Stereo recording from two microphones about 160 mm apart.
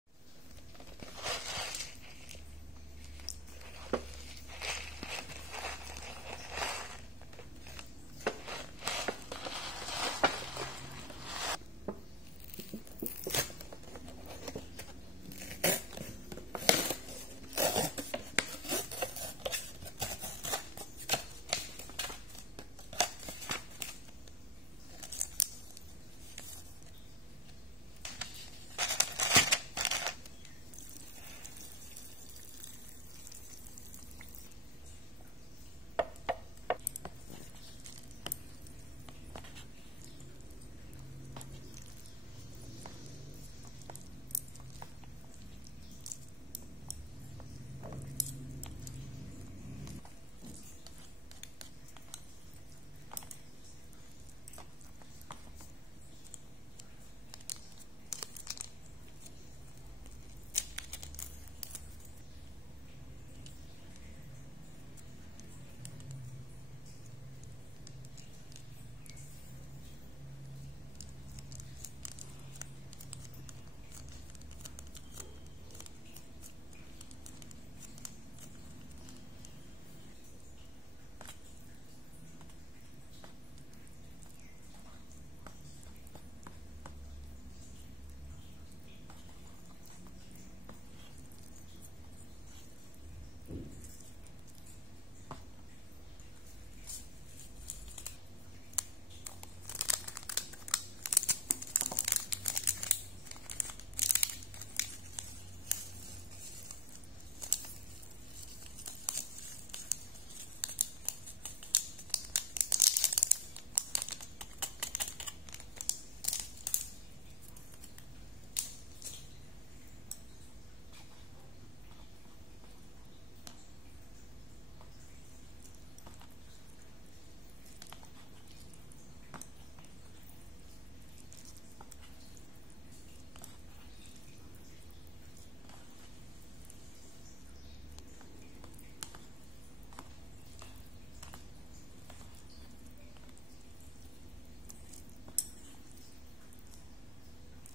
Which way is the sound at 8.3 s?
10° right (ahead or behind).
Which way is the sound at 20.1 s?
25° right (ahead or behind).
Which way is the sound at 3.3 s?
40° left (ahead or behind).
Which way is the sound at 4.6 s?
Centre (ahead or behind).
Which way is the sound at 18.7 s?
30° right (ahead or behind).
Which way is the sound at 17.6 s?
20° right (ahead or behind).